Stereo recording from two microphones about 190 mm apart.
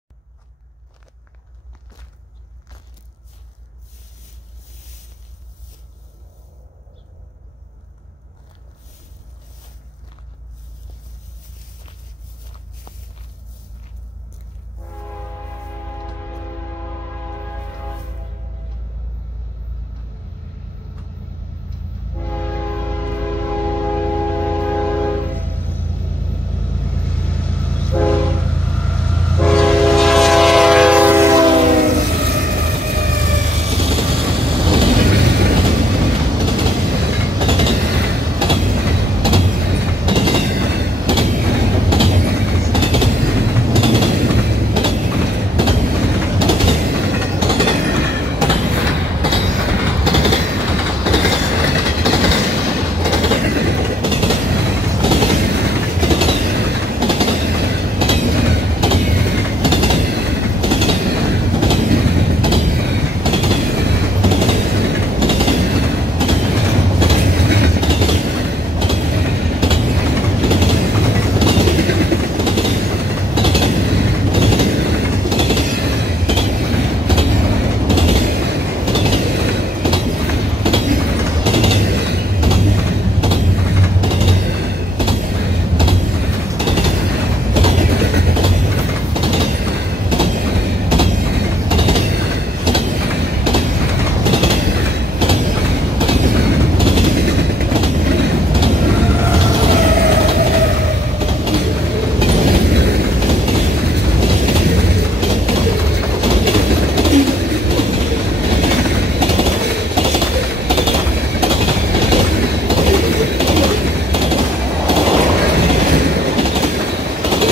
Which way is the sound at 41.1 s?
30° right (ahead or behind).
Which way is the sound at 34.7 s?
30° right (ahead or behind).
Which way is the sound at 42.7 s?
30° right (ahead or behind).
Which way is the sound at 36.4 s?
25° right (ahead or behind).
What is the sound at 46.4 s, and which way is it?
Train, 30° right (ahead or behind).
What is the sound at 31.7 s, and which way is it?
Train, 50° right (ahead or behind).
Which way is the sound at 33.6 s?
30° right (ahead or behind).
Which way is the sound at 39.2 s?
25° right (ahead or behind).